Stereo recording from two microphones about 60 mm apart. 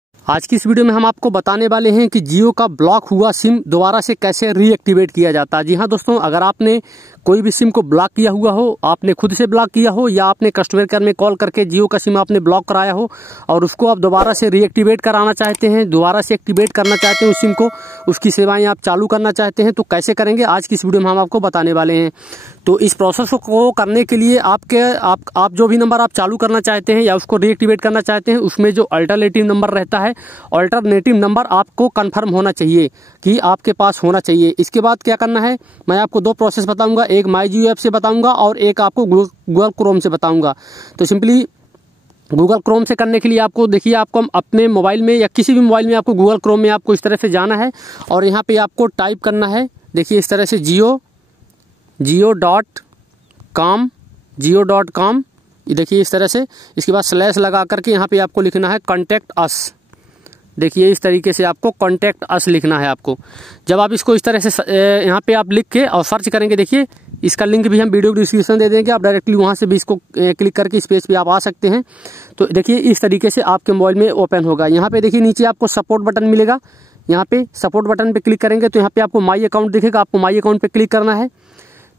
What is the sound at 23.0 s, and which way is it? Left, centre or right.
Speech, right.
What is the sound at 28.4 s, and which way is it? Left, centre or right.
Speech, right.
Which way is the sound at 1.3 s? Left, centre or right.
Right.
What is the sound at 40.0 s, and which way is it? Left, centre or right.
Speech, right.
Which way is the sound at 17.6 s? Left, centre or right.
Right.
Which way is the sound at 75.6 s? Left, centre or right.
Right.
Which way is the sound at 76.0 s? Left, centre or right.
Right.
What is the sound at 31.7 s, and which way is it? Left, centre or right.
Speech, right.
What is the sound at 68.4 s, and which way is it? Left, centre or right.
Speech, right.